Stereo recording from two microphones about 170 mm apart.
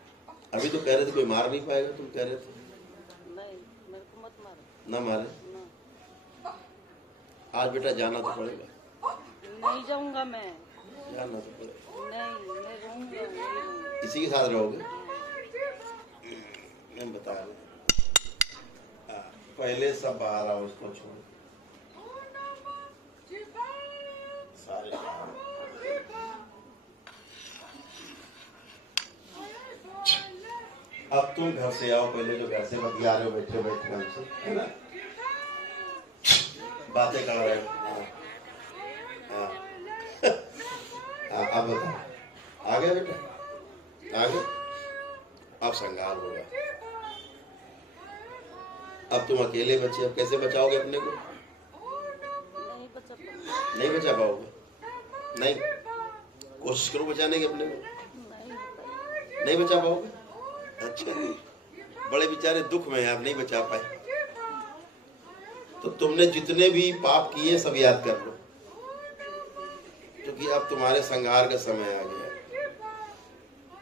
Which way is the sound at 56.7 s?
50° left (ahead or behind).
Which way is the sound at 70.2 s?
60° left (ahead or behind).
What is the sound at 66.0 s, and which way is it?
Speech, 50° left (ahead or behind).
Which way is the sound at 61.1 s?
25° left (ahead or behind).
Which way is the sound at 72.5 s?
Centre (ahead or behind).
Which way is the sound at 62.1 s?
50° left (ahead or behind).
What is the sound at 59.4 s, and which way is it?
Speech, 50° left (ahead or behind).